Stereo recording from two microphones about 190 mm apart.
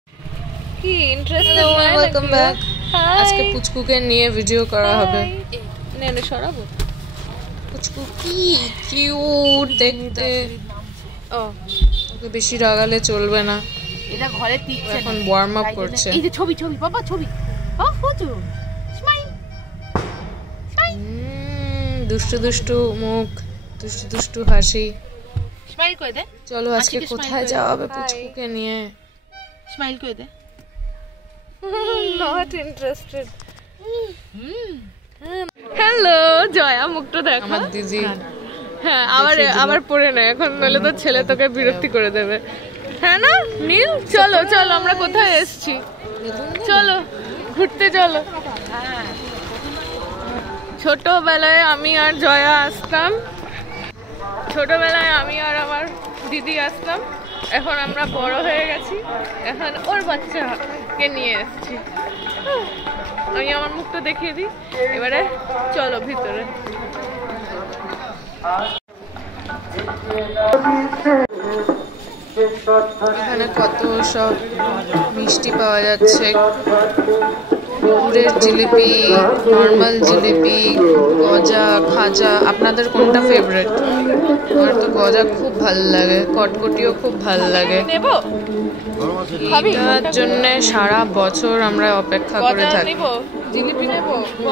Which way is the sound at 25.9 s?
45° right (ahead or behind).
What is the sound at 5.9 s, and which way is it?
Speech, 40° right (ahead or behind).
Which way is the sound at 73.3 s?
15° right (ahead or behind).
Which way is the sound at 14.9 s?
20° right (ahead or behind).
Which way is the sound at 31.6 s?
10° right (ahead or behind).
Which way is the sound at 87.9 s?
5° left (ahead or behind).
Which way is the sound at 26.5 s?
20° right (ahead or behind).